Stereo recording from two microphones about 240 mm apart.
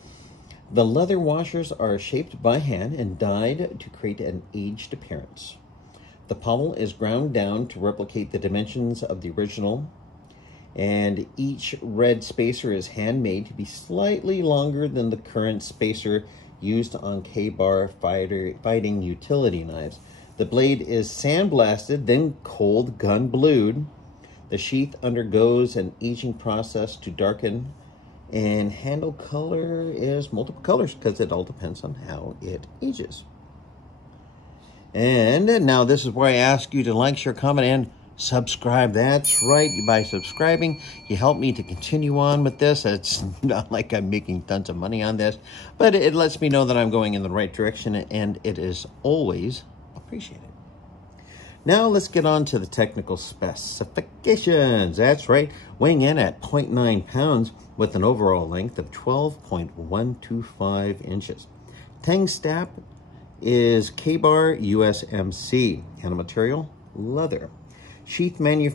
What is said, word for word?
The leather washers are shaped by hand and dyed to create an aged appearance. The pommel is ground down to replicate the dimensions of the original, and each red spacer is handmade to be slightly longer than the current spacer used on K-bar fighter fighting utility knives. The blade is sandblasted, then cold gun blued. The sheath undergoes an aging process to darken, and handle color is multiple colors because it all depends on how it ages. And now this is where I ask you to like, share, comment, and subscribe. That's right. By subscribing, you help me to continue on with this. It's not like I'm making tons of money on this, but it lets me know that I'm going in the right direction, and it is always appreciated. Now let's get on to the technical specifications. That's right. Weighing in at zero point nine pounds with an overall length of twelve point one two five inches. Tang Stap is K-bar U S M C. Handle material, leather. Sheath manufactured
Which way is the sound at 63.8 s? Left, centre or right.
Left.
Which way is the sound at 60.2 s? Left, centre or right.
Centre.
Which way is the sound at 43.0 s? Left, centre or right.
Centre.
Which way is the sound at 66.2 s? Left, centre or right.
Centre.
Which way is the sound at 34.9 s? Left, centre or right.
Centre.